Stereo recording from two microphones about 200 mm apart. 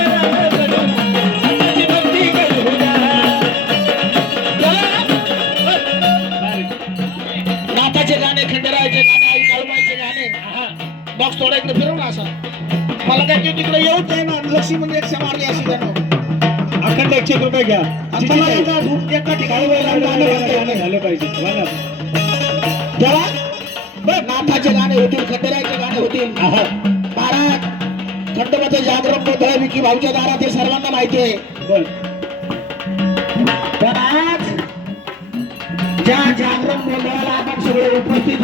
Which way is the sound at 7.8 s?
55° right (ahead or behind).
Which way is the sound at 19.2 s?
60° right (ahead or behind).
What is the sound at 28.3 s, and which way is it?
Speech, 50° right (ahead or behind).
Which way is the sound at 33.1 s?
10° right (ahead or behind).